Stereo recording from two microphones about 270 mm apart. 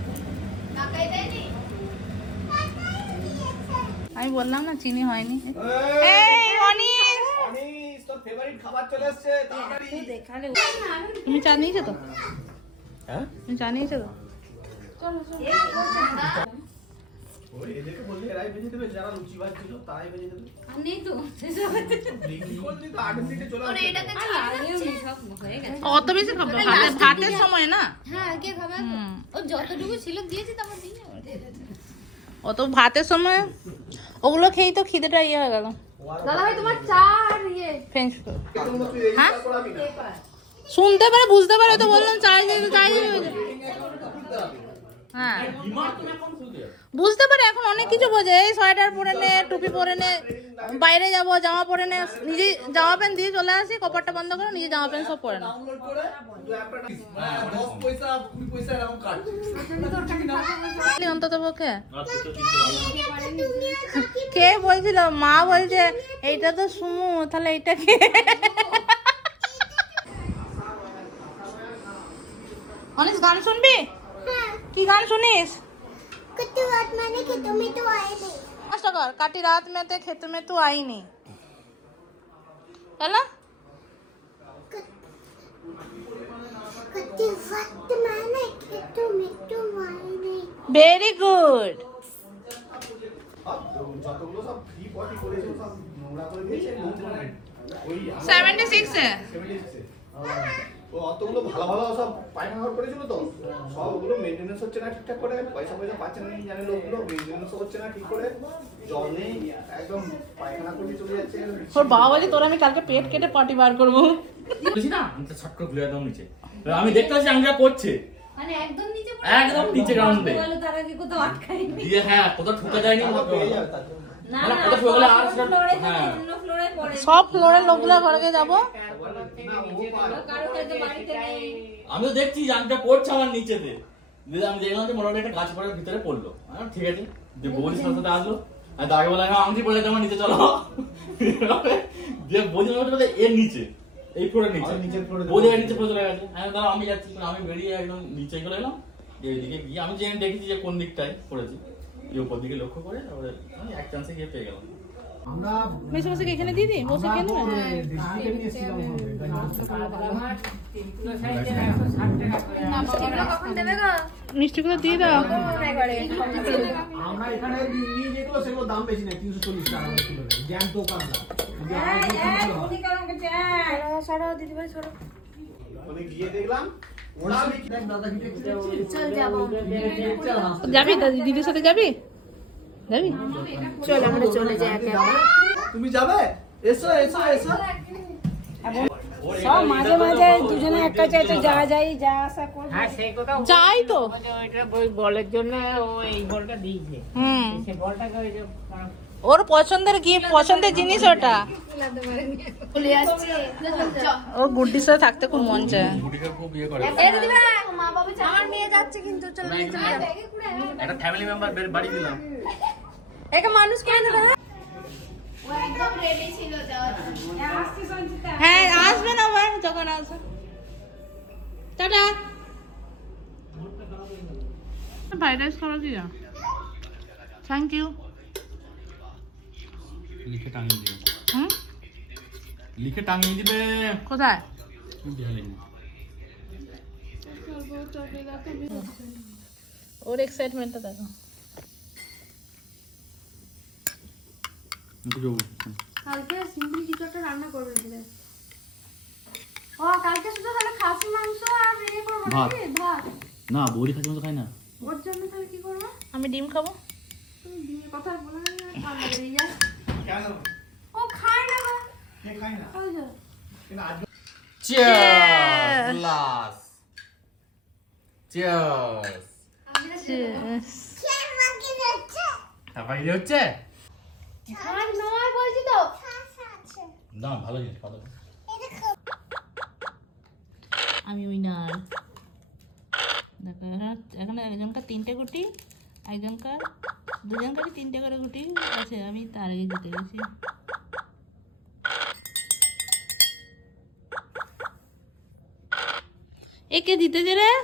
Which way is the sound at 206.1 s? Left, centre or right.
Centre.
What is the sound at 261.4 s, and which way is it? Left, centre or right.
Child singing, centre.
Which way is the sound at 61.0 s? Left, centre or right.
Centre.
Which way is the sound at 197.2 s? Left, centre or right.
Centre.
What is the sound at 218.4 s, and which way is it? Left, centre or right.
A woman's voice, centre.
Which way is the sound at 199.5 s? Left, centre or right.
Centre.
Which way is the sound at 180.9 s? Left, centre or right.
Centre.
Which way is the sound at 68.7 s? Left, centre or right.
Centre.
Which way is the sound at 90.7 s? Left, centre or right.
Centre.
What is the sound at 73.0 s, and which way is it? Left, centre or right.
A woman's voice, centre.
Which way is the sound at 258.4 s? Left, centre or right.
Centre.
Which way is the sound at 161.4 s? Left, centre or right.
Centre.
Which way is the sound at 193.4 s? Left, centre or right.
Left.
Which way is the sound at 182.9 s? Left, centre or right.
Left.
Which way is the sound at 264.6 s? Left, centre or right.
Centre.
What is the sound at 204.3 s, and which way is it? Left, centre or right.
A woman's voice, centre.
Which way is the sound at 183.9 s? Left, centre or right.
Centre.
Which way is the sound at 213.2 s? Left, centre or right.
Centre.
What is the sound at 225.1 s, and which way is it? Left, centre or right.
A woman's voice, centre.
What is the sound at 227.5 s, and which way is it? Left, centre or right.
A woman's voice, centre.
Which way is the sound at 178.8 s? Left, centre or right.
Centre.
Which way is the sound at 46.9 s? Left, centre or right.
Centre.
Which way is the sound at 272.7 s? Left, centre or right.
Centre.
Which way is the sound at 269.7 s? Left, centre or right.
Centre.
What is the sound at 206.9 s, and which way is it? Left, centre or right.
Speech, right.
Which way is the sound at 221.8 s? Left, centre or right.
Centre.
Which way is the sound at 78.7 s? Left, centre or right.
Centre.